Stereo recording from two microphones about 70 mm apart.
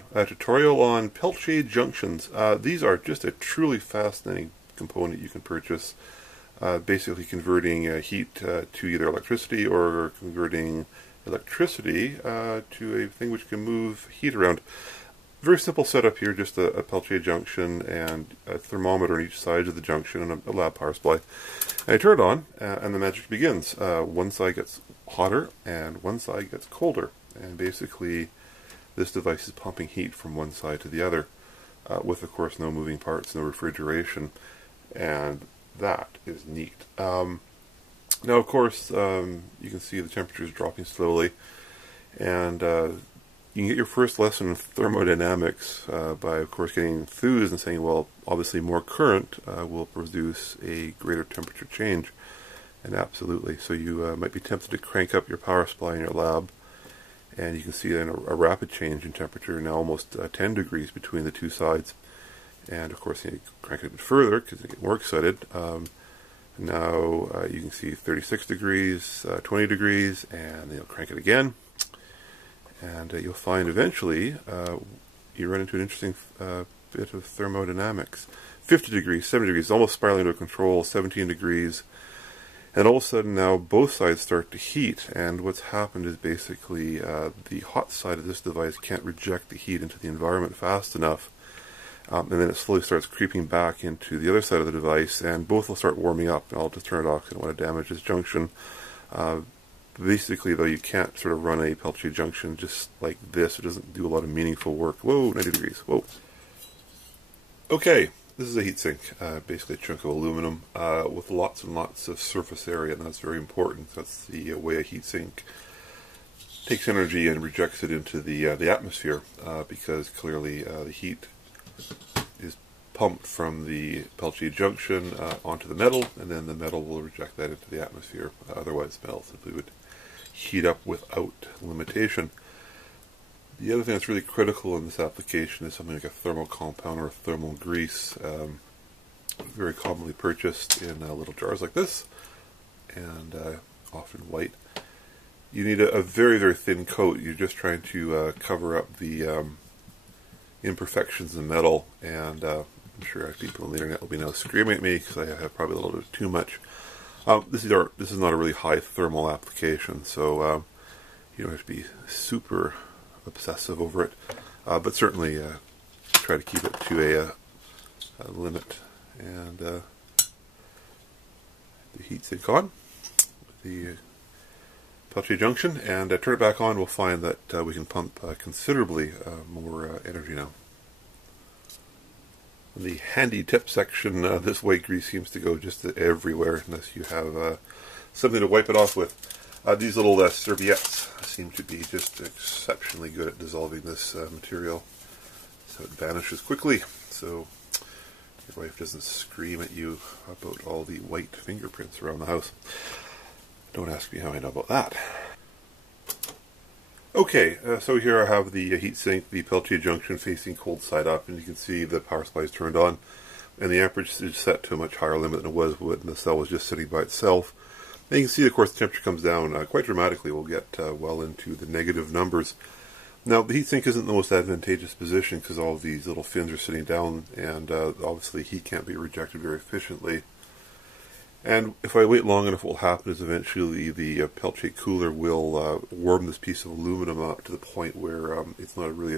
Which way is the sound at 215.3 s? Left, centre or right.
Right.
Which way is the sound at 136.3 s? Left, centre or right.
Centre.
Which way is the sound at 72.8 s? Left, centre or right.
Right.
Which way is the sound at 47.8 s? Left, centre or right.
Right.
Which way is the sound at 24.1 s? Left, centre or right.
Centre.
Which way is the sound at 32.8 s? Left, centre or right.
Centre.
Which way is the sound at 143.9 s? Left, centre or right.
Centre.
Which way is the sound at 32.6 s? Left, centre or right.
Centre.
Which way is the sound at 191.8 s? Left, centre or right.
Right.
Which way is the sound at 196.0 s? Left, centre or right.
Right.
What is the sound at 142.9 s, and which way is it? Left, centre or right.
Speech, right.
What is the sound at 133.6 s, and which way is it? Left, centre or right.
Speech, centre.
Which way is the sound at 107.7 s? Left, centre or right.
Centre.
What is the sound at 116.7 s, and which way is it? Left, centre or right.
Speech, centre.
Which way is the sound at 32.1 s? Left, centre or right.
Centre.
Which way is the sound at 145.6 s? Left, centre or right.
Right.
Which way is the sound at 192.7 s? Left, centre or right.
Right.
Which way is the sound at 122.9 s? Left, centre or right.
Centre.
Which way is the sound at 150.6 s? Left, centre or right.
Right.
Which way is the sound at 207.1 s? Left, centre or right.
Right.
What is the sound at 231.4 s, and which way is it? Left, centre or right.
Speech, right.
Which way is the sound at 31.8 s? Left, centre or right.
Right.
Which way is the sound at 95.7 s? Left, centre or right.
Right.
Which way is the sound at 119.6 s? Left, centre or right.
Centre.